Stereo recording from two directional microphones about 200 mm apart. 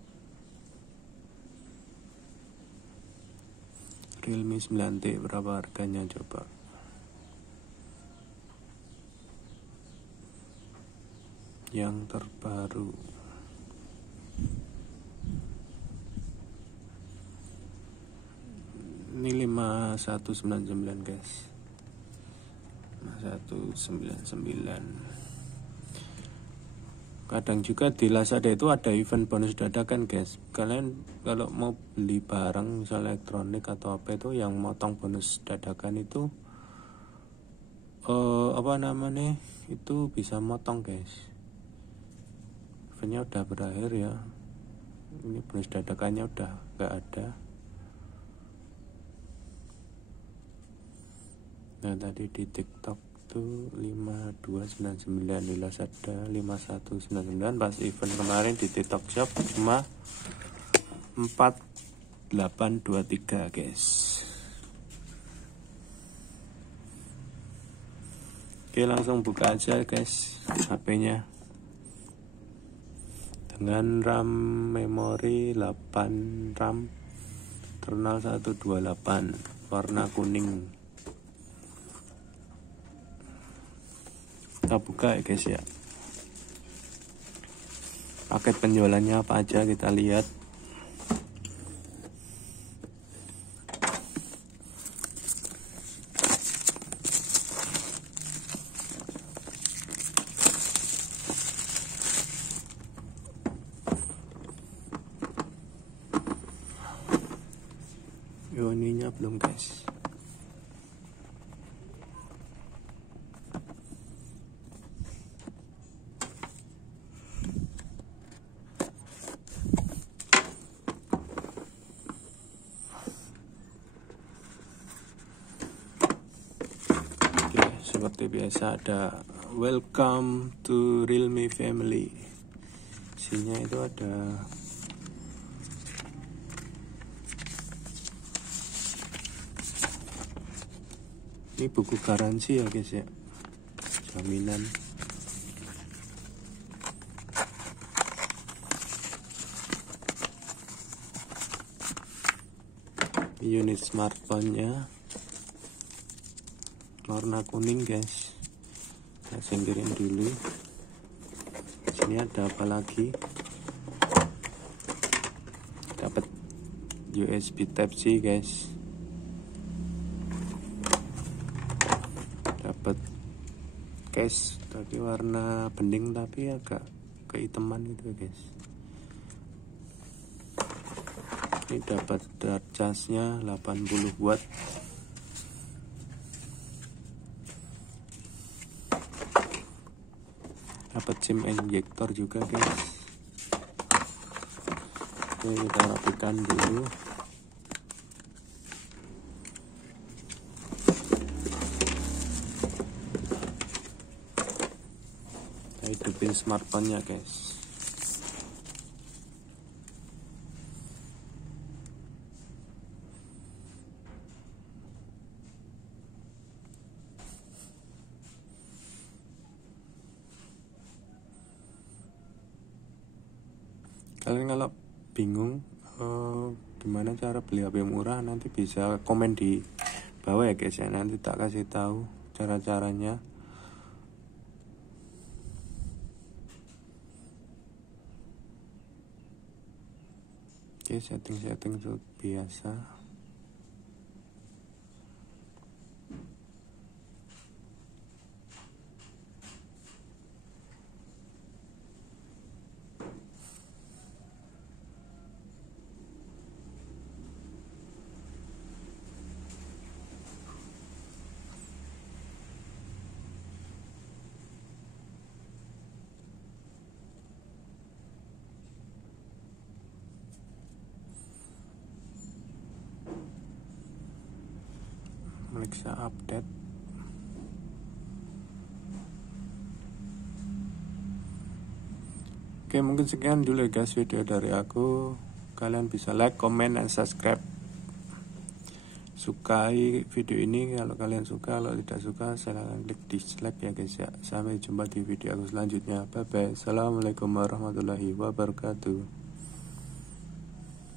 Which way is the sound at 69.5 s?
30° right (ahead or behind).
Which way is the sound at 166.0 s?
30° right (ahead or behind).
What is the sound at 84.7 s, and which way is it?
Speech, 35° right (ahead or behind).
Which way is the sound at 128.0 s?
30° right (ahead or behind).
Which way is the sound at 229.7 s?
55° right (ahead or behind).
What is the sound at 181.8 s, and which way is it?
Speech, 35° right (ahead or behind).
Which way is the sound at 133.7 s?
30° right (ahead or behind).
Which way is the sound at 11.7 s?
30° right (ahead or behind).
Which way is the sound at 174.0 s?
30° right (ahead or behind).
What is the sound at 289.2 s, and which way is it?
Speech, 30° right (ahead or behind).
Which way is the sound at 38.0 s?
25° right (ahead or behind).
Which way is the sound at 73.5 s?
35° right (ahead or behind).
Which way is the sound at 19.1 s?
30° right (ahead or behind).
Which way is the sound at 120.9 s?
10° right (ahead or behind).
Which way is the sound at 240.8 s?
30° right (ahead or behind).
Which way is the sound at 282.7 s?
30° right (ahead or behind).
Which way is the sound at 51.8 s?
30° right (ahead or behind).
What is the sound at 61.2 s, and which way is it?
Speech, 35° right (ahead or behind).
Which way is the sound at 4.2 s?
30° right (ahead or behind).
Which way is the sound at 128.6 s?
30° right (ahead or behind).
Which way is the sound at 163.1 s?
5° right (ahead or behind).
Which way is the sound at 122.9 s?
20° right (ahead or behind).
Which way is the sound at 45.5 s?
30° right (ahead or behind).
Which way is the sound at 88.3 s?
45° right (ahead or behind).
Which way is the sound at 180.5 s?
10° right (ahead or behind).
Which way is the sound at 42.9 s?
25° right (ahead or behind).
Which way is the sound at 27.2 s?
30° right (ahead or behind).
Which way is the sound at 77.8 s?
30° right (ahead or behind).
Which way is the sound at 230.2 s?
40° right (ahead or behind).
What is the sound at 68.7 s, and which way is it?
Speech, 35° right (ahead or behind).